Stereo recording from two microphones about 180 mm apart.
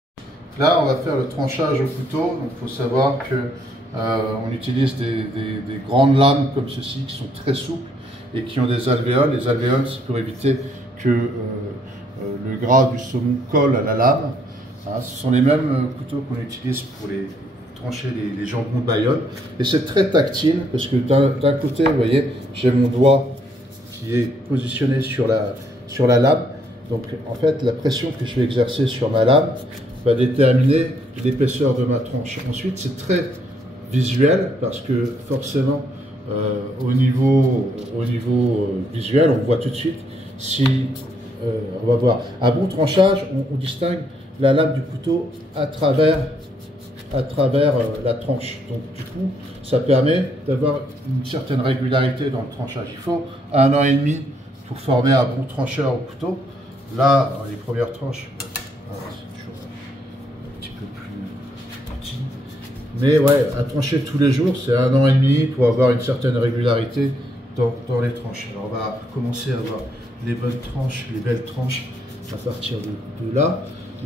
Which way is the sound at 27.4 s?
25° right (ahead or behind).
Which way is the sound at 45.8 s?
30° right (ahead or behind).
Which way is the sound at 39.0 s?
35° right (ahead or behind).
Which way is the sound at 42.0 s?
25° right (ahead or behind).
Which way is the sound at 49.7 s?
30° right (ahead or behind).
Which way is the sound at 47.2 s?
30° right (ahead or behind).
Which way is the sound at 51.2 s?
30° right (ahead or behind).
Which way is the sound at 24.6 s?
10° right (ahead or behind).